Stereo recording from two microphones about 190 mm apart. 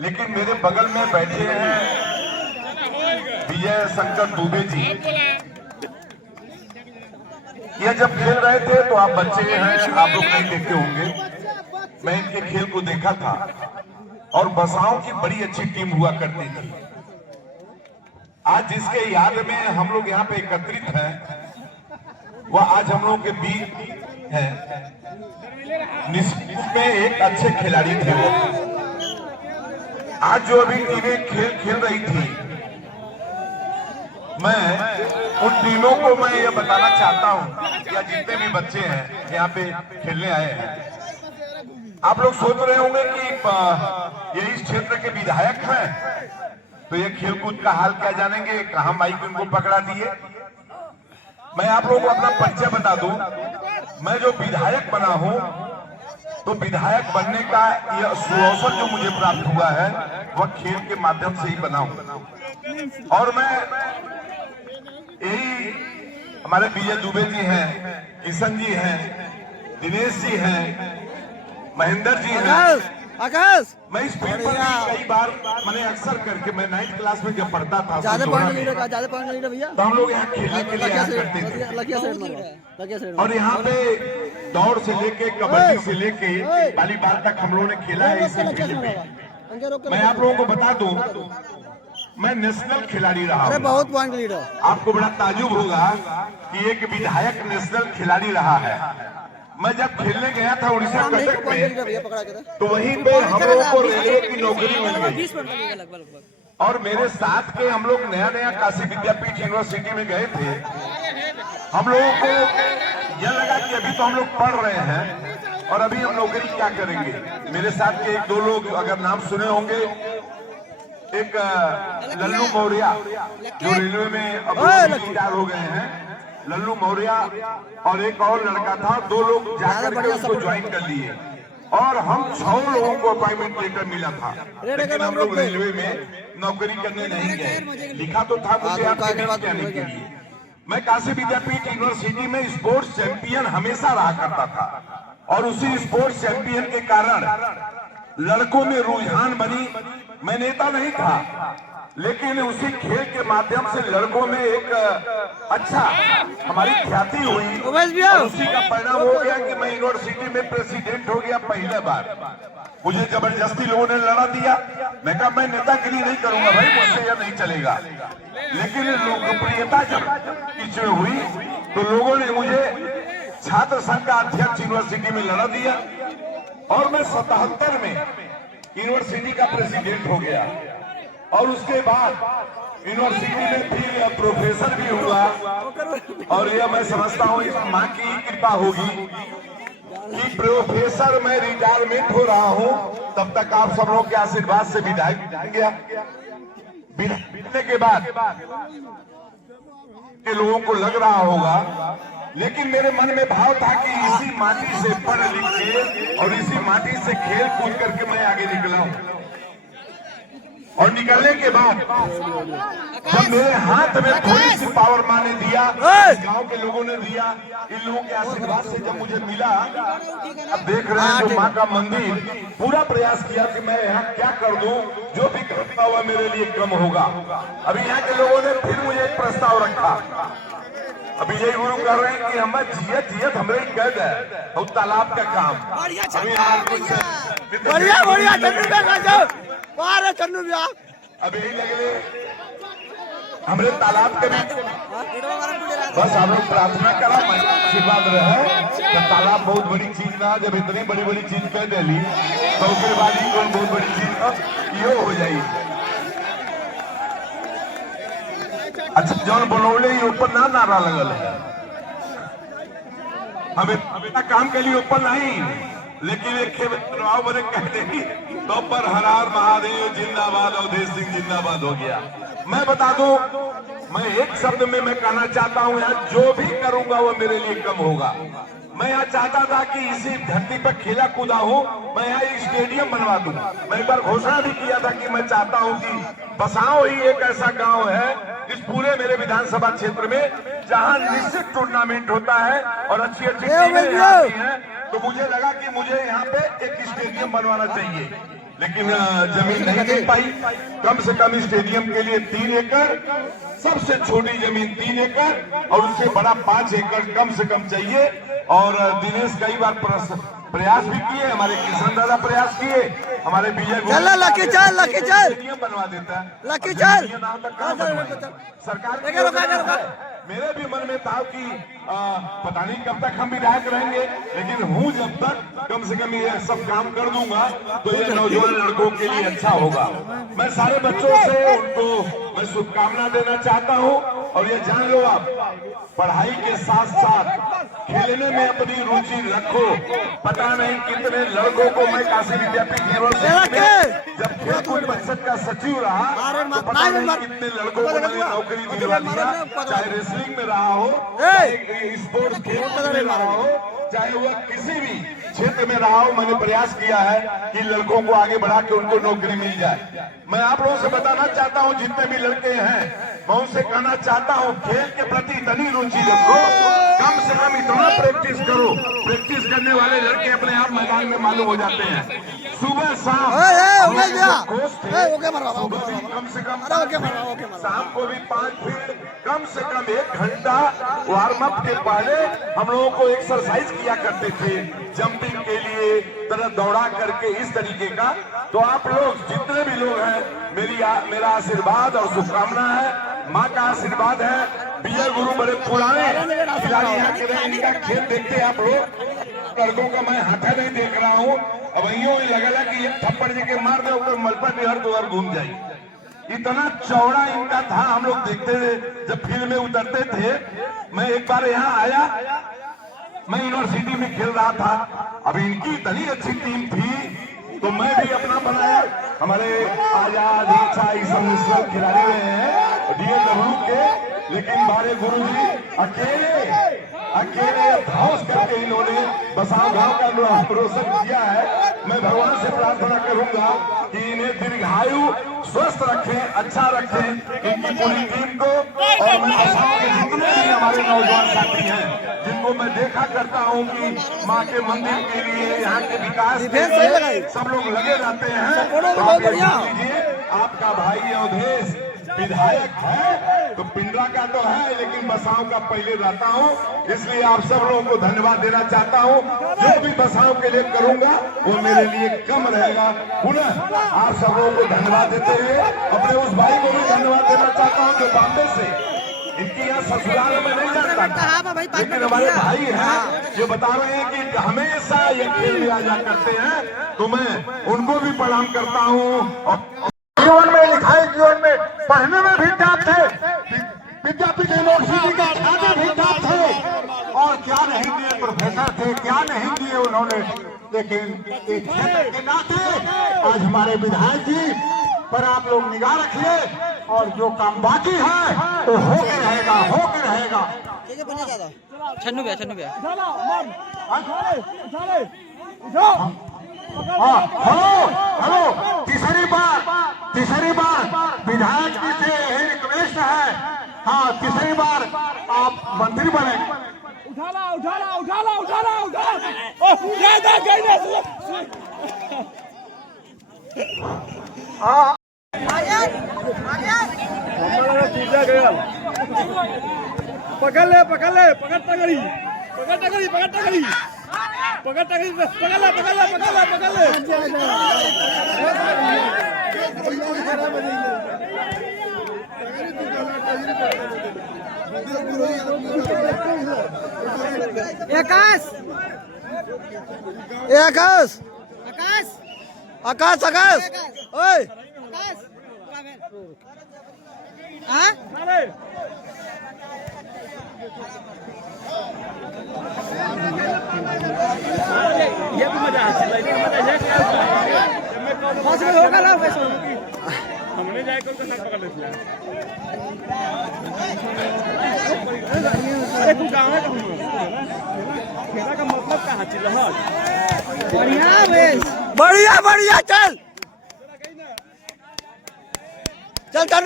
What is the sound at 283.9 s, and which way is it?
A man's voice, 20° left (ahead or behind).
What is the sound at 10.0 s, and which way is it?
A man's voice, 70° right (ahead or behind).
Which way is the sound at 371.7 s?
65° right (ahead or behind).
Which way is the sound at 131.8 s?
5° right (ahead or behind).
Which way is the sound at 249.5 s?
30° right (ahead or behind).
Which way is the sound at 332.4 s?
35° left (ahead or behind).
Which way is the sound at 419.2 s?
45° left (ahead or behind).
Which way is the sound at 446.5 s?
20° right (ahead or behind).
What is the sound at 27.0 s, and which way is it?
Speech, 45° left (ahead or behind).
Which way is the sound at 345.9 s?
5° left (ahead or behind).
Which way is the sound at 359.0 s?
25° right (ahead or behind).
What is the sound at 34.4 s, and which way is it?
A man's voice, centre (ahead or behind).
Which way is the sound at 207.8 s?
45° right (ahead or behind).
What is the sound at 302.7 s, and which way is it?
A man's voice, 45° right (ahead or behind).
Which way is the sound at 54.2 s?
10° right (ahead or behind).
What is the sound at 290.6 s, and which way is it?
A man's voice, 10° right (ahead or behind).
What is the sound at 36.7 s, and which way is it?
Speech, 80° right.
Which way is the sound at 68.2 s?
30° left (ahead or behind).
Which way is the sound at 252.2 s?
60° right (ahead or behind).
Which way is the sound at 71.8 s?
30° left (ahead or behind).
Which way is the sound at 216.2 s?
40° right (ahead or behind).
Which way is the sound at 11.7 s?
80° right.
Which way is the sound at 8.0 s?
20° right (ahead or behind).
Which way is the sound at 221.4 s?
25° right (ahead or behind).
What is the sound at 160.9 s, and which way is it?
A man's voice, 10° right (ahead or behind).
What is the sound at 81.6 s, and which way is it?
Speech, 30° right (ahead or behind).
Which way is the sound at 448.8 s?
25° right (ahead or behind).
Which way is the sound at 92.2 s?
40° left (ahead or behind).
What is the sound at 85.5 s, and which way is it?
A man's voice, 25° left (ahead or behind).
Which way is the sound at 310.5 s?
10° right (ahead or behind).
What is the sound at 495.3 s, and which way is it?
A man's voice, 35° left (ahead or behind).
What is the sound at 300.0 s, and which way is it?
A man's voice, 35° right (ahead or behind).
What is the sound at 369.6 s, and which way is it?
A man's voice, 50° right (ahead or behind).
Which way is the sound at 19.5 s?
25° left (ahead or behind).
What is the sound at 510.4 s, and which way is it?
Speech, 5° left (ahead or behind).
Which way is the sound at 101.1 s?
40° right (ahead or behind).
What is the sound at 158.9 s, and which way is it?
A man's voice, 10° left (ahead or behind).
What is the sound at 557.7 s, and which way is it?
Speech, 65° right (ahead or behind).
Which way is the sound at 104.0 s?
45° right (ahead or behind).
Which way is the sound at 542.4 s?
55° right (ahead or behind).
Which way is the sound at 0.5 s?
25° right (ahead or behind).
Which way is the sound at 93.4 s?
5° left (ahead or behind).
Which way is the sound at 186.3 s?
30° left (ahead or behind).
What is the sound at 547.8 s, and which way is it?
Speech, 65° right (ahead or behind).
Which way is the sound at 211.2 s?
55° right (ahead or behind).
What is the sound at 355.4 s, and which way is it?
A man's voice, 45° right (ahead or behind).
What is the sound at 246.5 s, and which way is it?
Speech, 50° right (ahead or behind).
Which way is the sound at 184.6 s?
25° left (ahead or behind).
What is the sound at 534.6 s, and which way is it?
A man's voice, 50° right (ahead or behind).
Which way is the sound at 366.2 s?
65° right (ahead or behind).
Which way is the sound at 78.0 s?
15° right (ahead or behind).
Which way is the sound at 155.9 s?
65° right (ahead or behind).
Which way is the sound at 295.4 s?
40° right (ahead or behind).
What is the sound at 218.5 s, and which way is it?
A man's voice, 45° right (ahead or behind).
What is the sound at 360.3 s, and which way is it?
A man's voice, 25° right (ahead or behind).